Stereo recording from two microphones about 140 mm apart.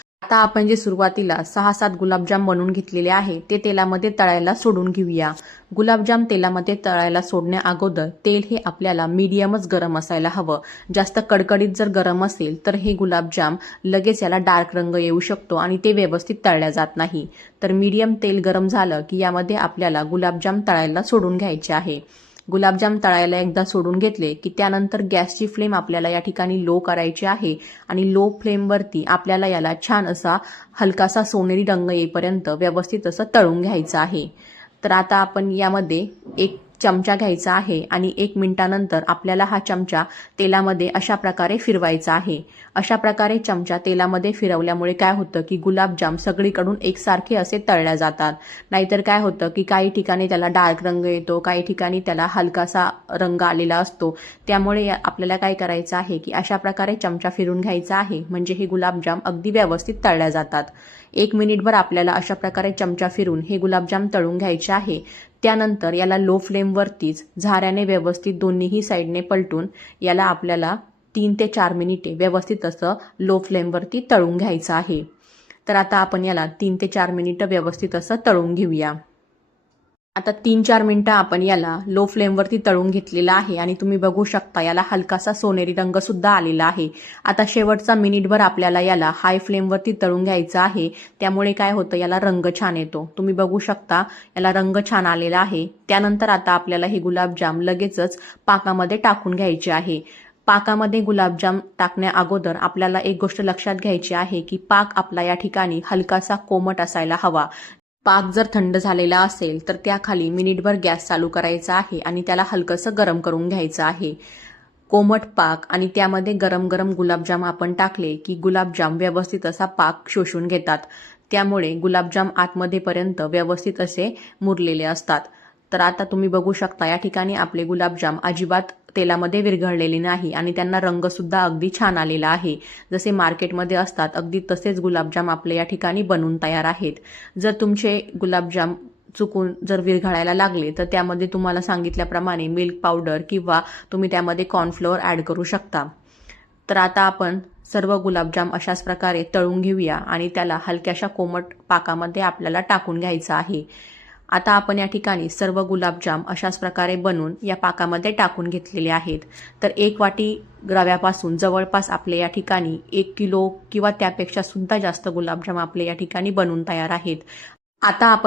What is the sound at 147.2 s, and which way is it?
A woman's voice, 15° left (ahead or behind).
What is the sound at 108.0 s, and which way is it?
A woman's voice, 30° left (ahead or behind).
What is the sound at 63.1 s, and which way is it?
A woman's voice, 20° left (ahead or behind).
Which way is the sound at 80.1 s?
25° left (ahead or behind).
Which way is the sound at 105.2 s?
15° left (ahead or behind).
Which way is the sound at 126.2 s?
20° left (ahead or behind).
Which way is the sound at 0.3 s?
25° left (ahead or behind).